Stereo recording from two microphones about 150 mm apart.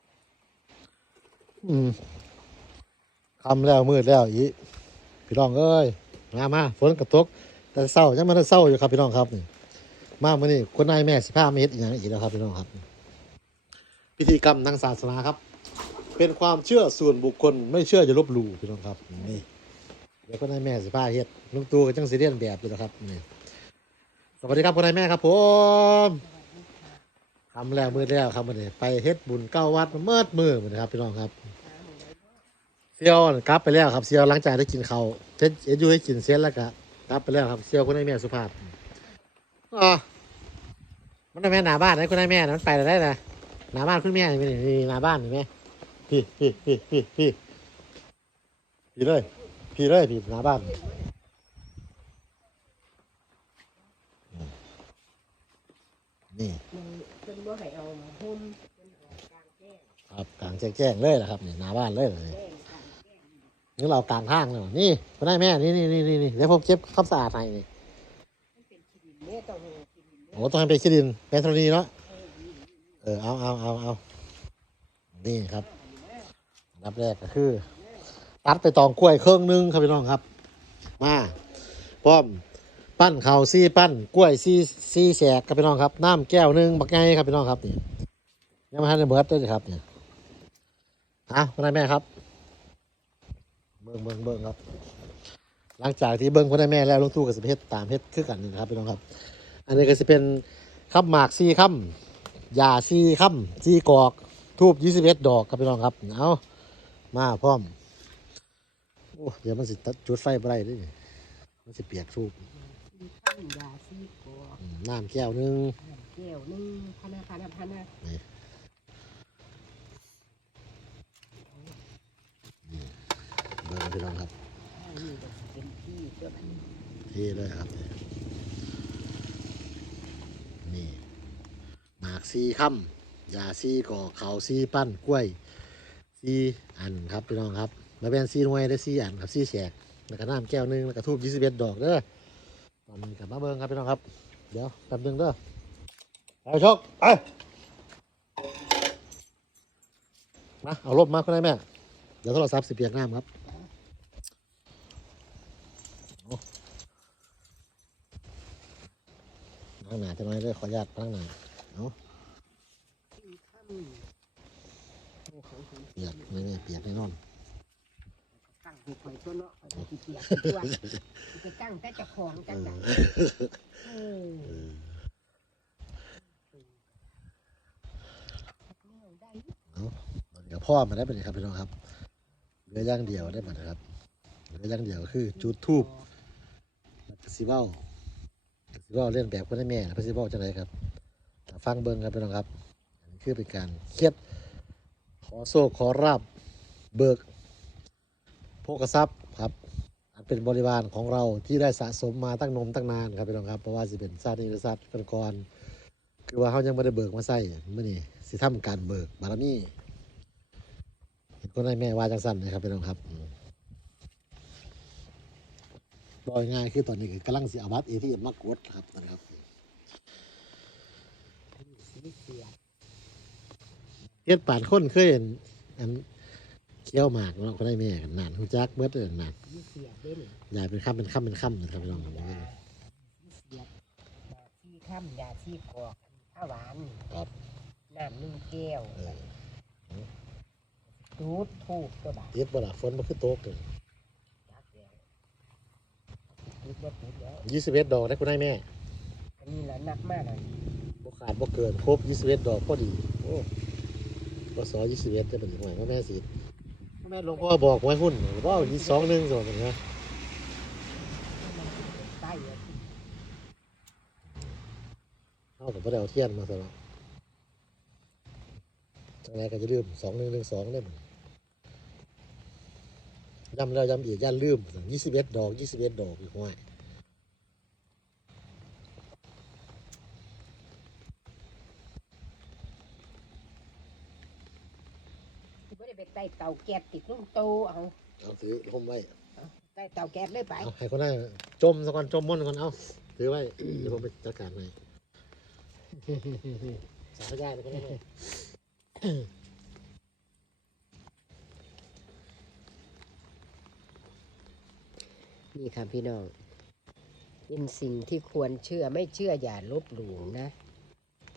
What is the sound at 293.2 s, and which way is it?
Speech, 15° left (ahead or behind).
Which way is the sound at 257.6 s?
10° left (ahead or behind).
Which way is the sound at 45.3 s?
35° left (ahead or behind).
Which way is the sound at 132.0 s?
5° right (ahead or behind).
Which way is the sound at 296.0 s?
75° left (ahead or behind).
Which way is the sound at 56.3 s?
20° right (ahead or behind).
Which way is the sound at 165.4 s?
10° right (ahead or behind).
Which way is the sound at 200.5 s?
25° right (ahead or behind).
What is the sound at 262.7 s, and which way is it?
Thunder, 35° left (ahead or behind).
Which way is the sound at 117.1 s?
40° left (ahead or behind).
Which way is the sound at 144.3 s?
70° left (ahead or behind).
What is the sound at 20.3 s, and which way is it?
Speech, 60° left (ahead or behind).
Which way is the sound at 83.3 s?
20° right (ahead or behind).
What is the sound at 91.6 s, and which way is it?
Speech, 10° right (ahead or behind).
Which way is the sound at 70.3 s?
10° right (ahead or behind).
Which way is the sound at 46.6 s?
80° left.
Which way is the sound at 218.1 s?
75° left (ahead or behind).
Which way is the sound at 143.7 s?
10° left (ahead or behind).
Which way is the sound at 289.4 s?
75° left (ahead or behind).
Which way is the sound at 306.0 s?
60° left (ahead or behind).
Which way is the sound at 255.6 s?
35° left (ahead or behind).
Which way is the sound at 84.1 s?
Centre (ahead or behind).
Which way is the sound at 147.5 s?
Centre (ahead or behind).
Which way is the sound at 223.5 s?
75° left (ahead or behind).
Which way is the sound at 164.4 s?
10° right (ahead or behind).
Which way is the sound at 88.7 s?
10° right (ahead or behind).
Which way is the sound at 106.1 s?
5° right (ahead or behind).